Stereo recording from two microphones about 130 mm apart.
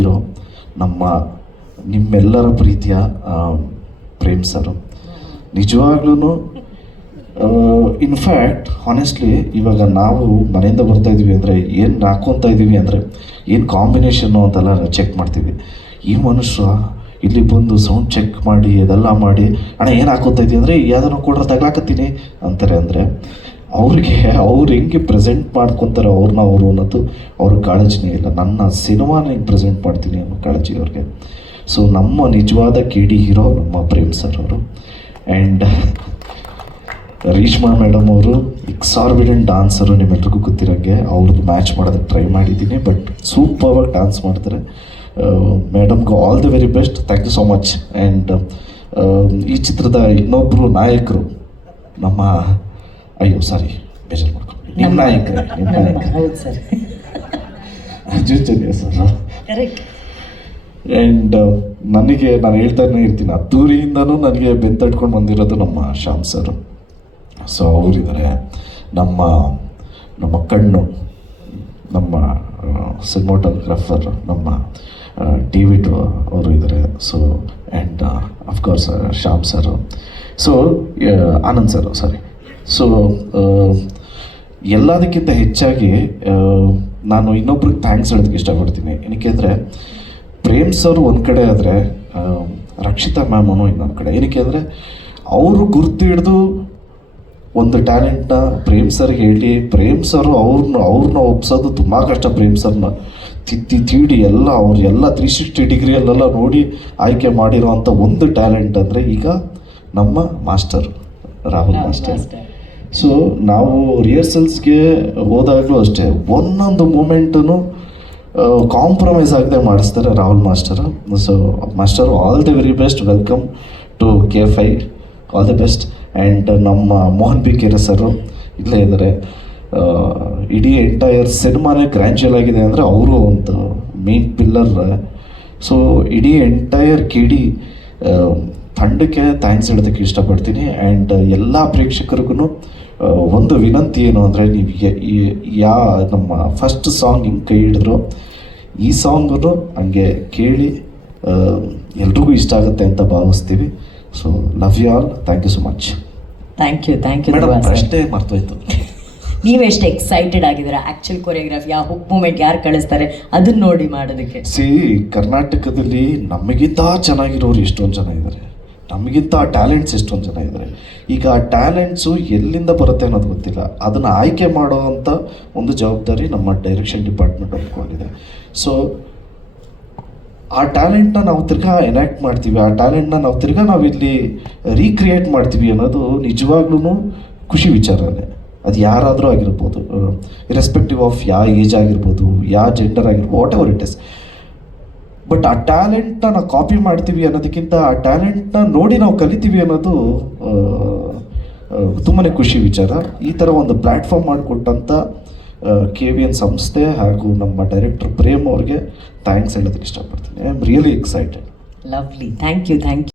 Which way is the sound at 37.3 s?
50° right (ahead or behind).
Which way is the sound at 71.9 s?
45° right (ahead or behind).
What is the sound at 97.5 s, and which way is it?
A man's voice, 45° right (ahead or behind).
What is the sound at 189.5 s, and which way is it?
A man's voice, 45° right (ahead or behind).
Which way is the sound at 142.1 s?
45° right (ahead or behind).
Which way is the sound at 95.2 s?
45° right (ahead or behind).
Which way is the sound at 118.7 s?
45° right (ahead or behind).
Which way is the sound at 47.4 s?
45° right (ahead or behind).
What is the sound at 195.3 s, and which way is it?
A man's voice, 45° right (ahead or behind).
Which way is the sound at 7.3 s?
55° right (ahead or behind).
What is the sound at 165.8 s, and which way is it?
A man's voice, 50° right (ahead or behind).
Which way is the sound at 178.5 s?
45° right (ahead or behind).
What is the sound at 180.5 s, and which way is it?
A man's voice, 45° right (ahead or behind).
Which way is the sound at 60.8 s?
55° right (ahead or behind).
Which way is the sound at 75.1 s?
40° right (ahead or behind).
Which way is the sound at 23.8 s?
50° right (ahead or behind).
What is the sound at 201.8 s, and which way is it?
A man's voice, 45° right (ahead or behind).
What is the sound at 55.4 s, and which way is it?
Chuckle, 80° right.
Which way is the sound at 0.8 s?
45° right (ahead or behind).